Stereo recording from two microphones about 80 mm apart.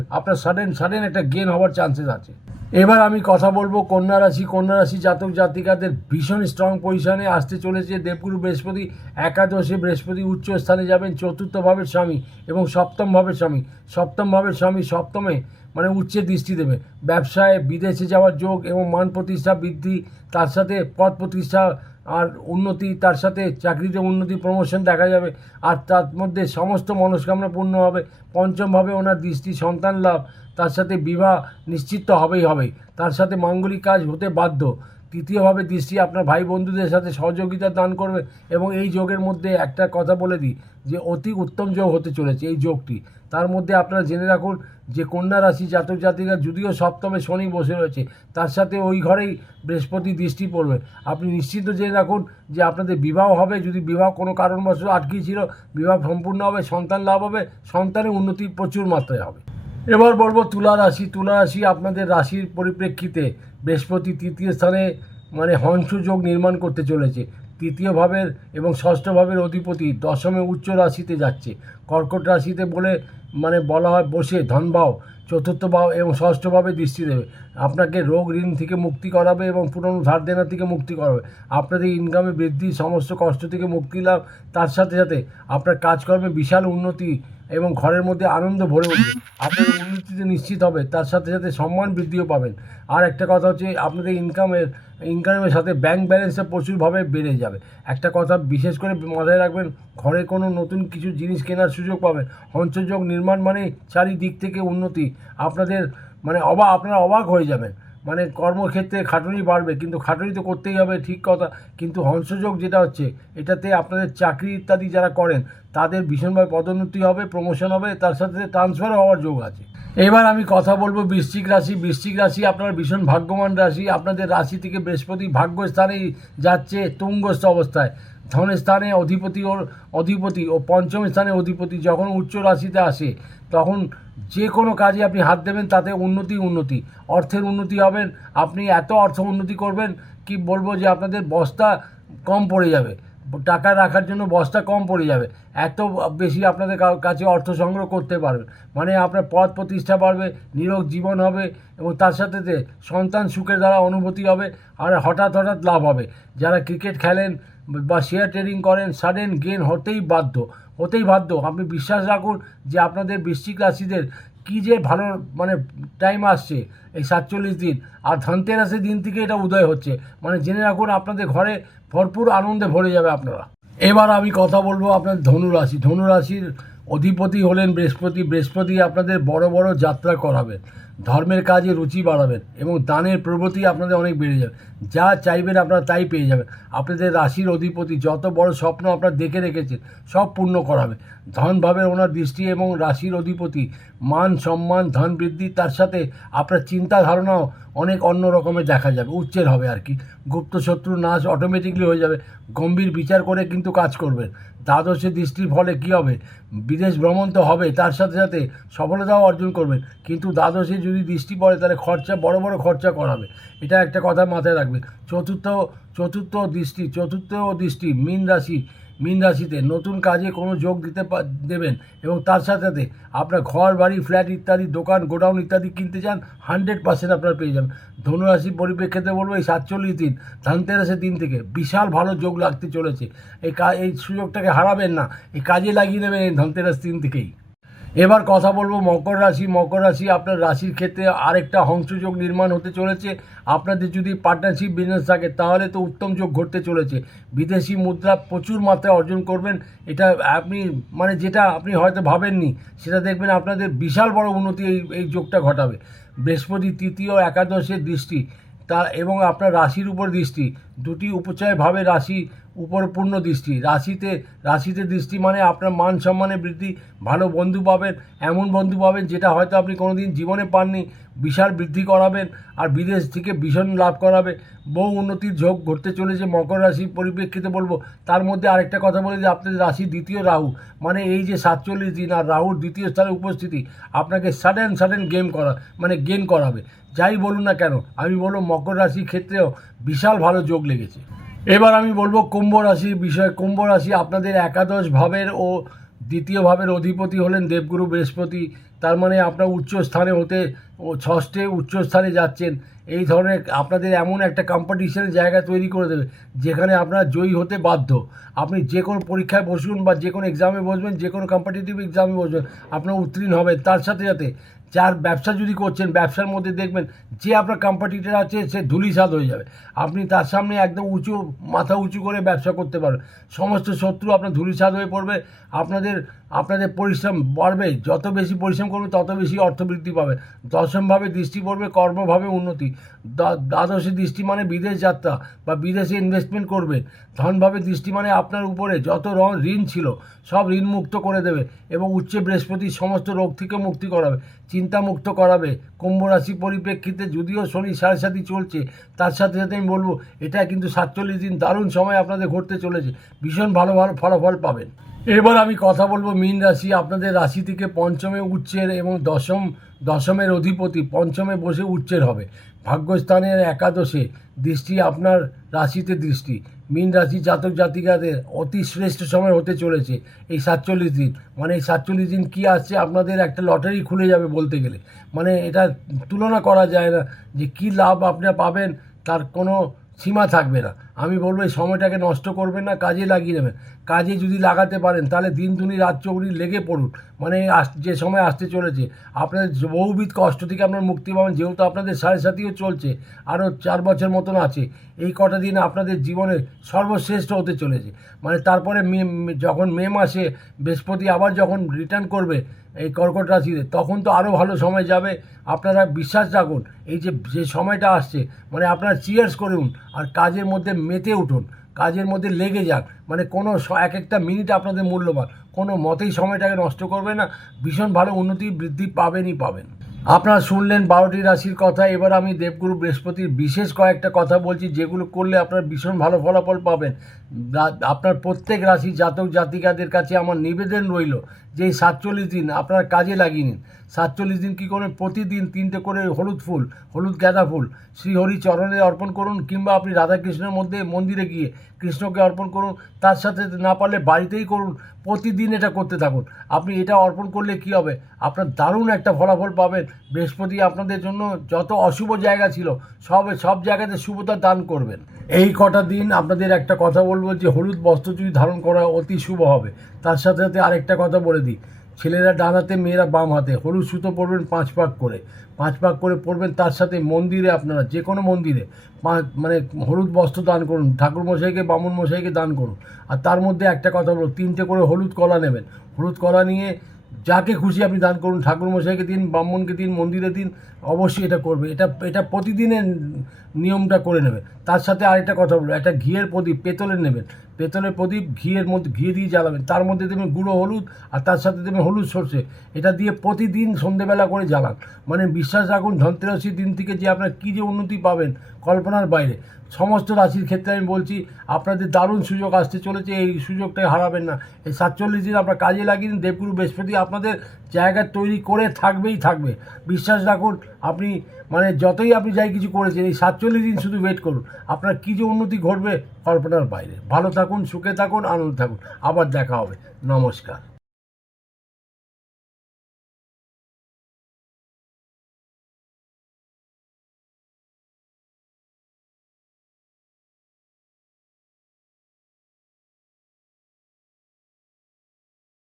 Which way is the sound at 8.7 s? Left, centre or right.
Left.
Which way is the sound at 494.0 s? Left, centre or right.
Left.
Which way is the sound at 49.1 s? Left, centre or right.
Left.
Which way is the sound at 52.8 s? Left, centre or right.
Left.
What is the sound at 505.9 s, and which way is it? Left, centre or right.
A man's voice, centre.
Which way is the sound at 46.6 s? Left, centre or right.
Left.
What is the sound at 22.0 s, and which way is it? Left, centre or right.
A man's voice, centre.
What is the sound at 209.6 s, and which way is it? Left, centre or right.
A man's voice, centre.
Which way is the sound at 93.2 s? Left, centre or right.
Centre.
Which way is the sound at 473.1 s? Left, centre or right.
Centre.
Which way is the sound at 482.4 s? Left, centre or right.
Left.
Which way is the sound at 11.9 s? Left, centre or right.
Left.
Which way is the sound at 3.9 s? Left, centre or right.
Left.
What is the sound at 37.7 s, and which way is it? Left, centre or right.
A man's voice, left.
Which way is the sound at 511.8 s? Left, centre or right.
Centre.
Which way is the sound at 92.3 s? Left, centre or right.
Centre.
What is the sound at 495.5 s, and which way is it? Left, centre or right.
A man's voice, left.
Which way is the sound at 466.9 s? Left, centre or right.
Left.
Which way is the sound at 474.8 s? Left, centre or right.
Left.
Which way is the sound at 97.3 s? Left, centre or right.
Centre.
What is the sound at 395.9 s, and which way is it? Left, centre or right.
Speech, centre.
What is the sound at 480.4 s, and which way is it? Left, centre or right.
A man's voice, centre.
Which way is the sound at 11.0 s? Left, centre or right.
Centre.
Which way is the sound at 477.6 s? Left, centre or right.
Left.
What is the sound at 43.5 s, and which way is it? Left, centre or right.
Speech, centre.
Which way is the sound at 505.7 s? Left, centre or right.
Left.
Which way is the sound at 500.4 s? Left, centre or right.
Left.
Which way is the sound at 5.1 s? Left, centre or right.
Centre.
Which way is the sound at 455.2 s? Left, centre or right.
Left.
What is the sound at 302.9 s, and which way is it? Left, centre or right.
Speech, centre.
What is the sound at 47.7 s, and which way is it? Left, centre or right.
A man's voice, left.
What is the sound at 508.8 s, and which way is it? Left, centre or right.
A man's voice, left.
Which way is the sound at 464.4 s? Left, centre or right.
Left.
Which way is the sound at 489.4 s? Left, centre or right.
Centre.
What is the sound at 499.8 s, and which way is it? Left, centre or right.
A man's voice, left.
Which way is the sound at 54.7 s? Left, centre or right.
Centre.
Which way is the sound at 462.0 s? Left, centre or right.
Left.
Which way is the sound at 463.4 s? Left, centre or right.
Centre.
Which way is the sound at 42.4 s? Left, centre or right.
Left.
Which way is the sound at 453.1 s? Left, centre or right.
Centre.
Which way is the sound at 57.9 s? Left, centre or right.
Left.